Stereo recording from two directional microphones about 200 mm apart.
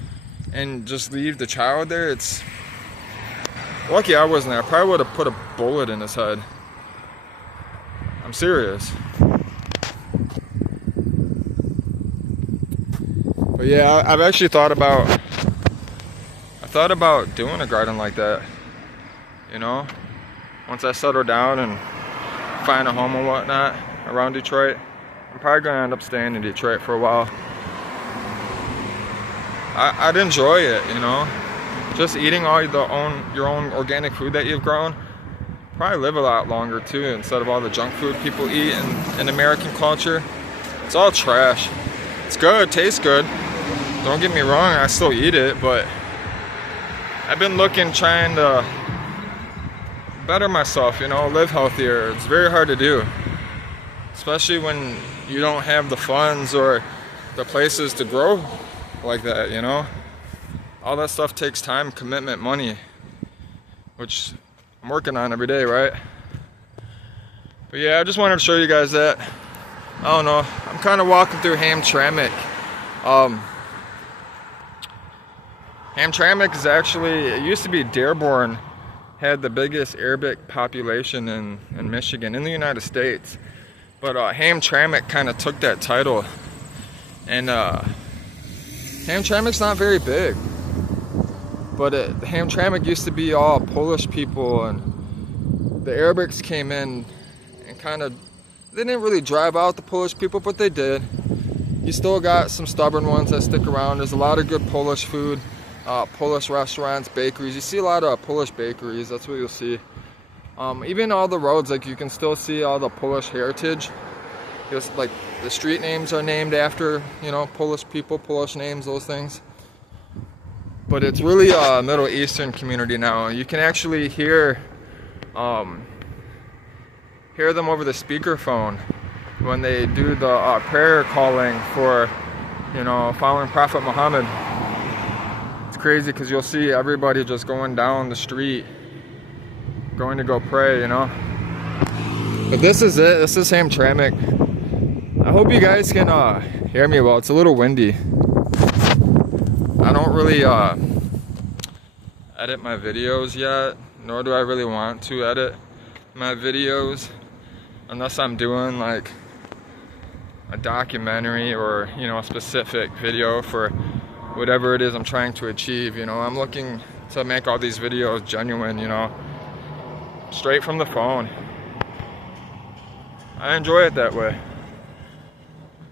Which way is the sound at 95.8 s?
5° left (ahead or behind).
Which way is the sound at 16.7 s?
Centre (ahead or behind).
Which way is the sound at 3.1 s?
60° right (ahead or behind).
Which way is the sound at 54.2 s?
5° right (ahead or behind).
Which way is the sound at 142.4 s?
55° right (ahead or behind).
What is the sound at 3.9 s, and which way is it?
Speech, centre (ahead or behind).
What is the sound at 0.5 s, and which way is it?
Speech, centre (ahead or behind).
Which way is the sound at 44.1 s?
Centre (ahead or behind).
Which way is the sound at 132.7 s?
10° right (ahead or behind).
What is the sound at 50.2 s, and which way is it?
Speech, centre (ahead or behind).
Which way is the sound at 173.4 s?
5° right (ahead or behind).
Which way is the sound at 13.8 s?
35° right (ahead or behind).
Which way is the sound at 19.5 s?
Centre (ahead or behind).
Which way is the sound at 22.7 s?
Centre (ahead or behind).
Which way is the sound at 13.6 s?
55° right (ahead or behind).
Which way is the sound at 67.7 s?
Centre (ahead or behind).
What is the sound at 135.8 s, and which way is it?
Speech, 10° right (ahead or behind).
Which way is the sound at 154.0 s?
5° right (ahead or behind).